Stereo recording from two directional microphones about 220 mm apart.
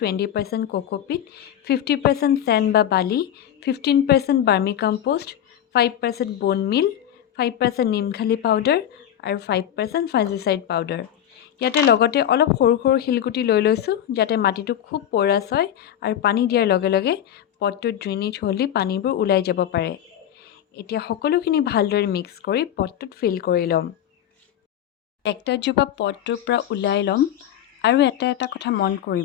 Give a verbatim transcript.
Twenty percent cocopeat, fifty percent sand বা বালি, fifteen percent vermi compost, five percent বোন মিল, five percent নিমখালি powder আৰু five percent ফাঞ্জিচাইড powder. ইয়াতে লগতে অলপ সৰু সৰু শিলগুটি লৈ লৈছোঁ যাতে মাটিটো খুব পৰাছ হয় আৰু পানী দিয়াৰ লগে লগে পটটোত ড্ৰেইনেজ হ'লে পানীবোৰ ওলাই যাব পাৰে। এতিয়া সকলোখিনি ভালদৰে মিক্স কৰি পটটোত ফিল কৰি ল'ম। একটা জোপা পটটোৰ পৰা ওলাই ল'ম আৰু এটা এটা কথা মন কৰিব,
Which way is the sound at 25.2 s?
50° left (ahead or behind).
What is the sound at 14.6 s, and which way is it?
A woman's voice, 45° left (ahead or behind).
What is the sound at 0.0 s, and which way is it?
A woman's voice, 45° left (ahead or behind).